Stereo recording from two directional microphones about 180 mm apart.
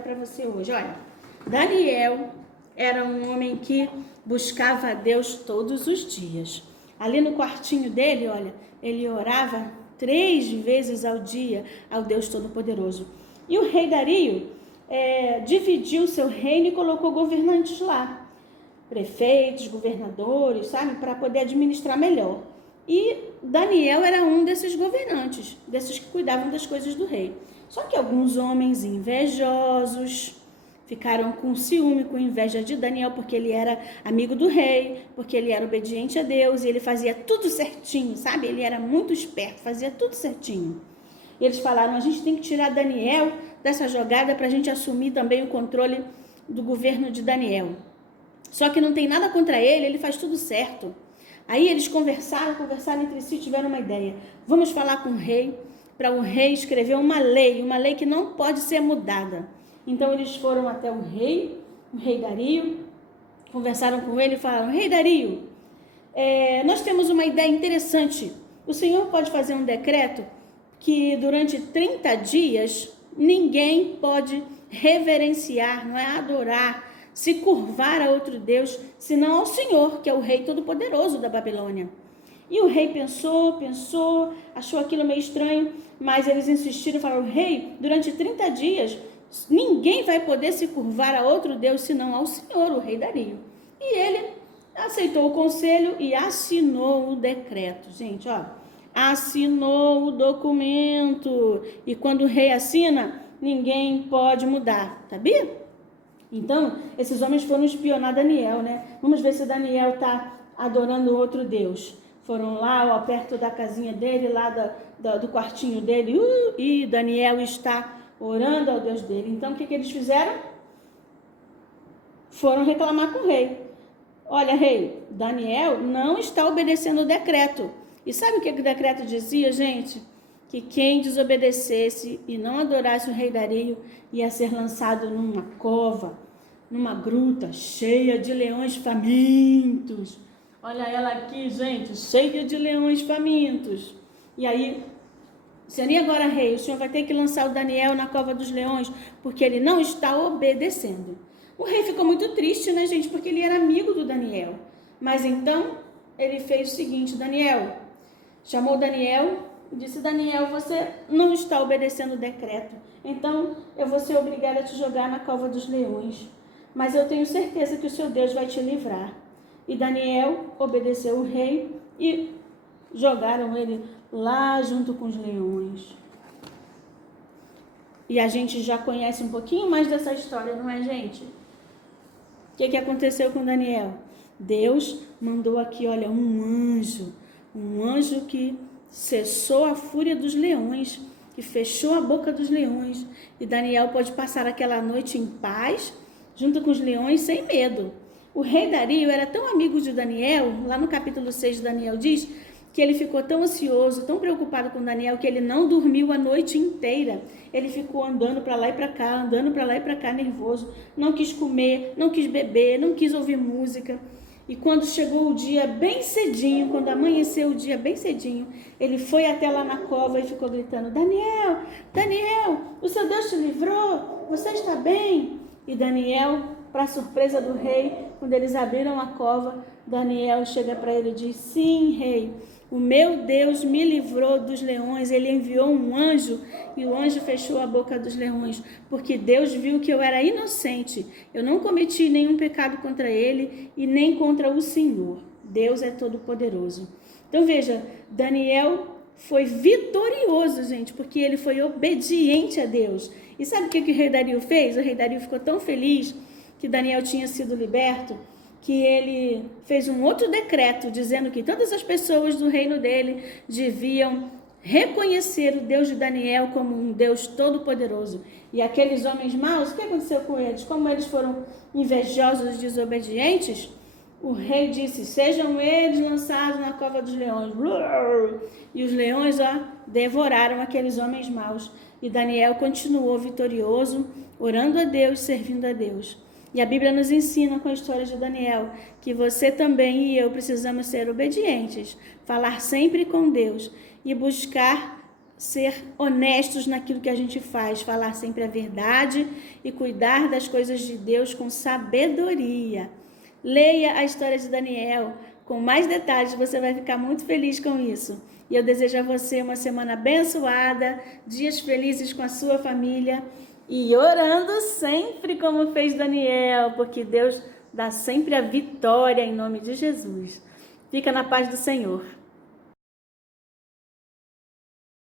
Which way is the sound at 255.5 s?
50° left (ahead or behind).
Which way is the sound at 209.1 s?
45° left (ahead or behind).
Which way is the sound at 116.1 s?
35° left (ahead or behind).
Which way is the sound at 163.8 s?
35° left (ahead or behind).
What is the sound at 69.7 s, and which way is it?
A woman's voice, 50° left (ahead or behind).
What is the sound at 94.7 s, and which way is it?
A woman's voice, 50° left (ahead or behind).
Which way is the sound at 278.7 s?
55° left (ahead or behind).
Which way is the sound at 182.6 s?
35° left (ahead or behind).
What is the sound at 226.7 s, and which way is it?
A woman's voice, 10° left (ahead or behind).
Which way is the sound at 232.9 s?
45° left (ahead or behind).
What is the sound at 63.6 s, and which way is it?
A woman's voice, 35° left (ahead or behind).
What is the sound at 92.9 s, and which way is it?
A woman's voice, 45° left (ahead or behind).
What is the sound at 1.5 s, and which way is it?
A woman's voice, 45° left (ahead or behind).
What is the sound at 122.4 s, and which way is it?
A woman's voice, 35° left (ahead or behind).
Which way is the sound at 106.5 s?
40° left (ahead or behind).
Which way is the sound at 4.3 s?
65° left (ahead or behind).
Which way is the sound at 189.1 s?
45° left (ahead or behind).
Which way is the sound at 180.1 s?
10° left (ahead or behind).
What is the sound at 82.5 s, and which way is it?
Music, 40° left (ahead or behind).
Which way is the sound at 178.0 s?
45° left (ahead or behind).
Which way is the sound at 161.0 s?
35° left (ahead or behind).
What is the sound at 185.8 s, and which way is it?
A woman's voice, 45° left (ahead or behind).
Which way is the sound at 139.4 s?
40° left (ahead or behind).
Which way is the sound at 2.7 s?
60° left (ahead or behind).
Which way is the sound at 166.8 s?
35° left (ahead or behind).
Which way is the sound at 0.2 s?
55° left (ahead or behind).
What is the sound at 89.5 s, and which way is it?
A woman's voice, 40° left (ahead or behind).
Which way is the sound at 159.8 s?
25° left (ahead or behind).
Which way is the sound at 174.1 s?
25° left (ahead or behind).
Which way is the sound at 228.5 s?
20° left (ahead or behind).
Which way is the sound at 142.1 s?
40° left (ahead or behind).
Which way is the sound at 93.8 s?
50° left (ahead or behind).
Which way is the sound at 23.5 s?
45° left (ahead or behind).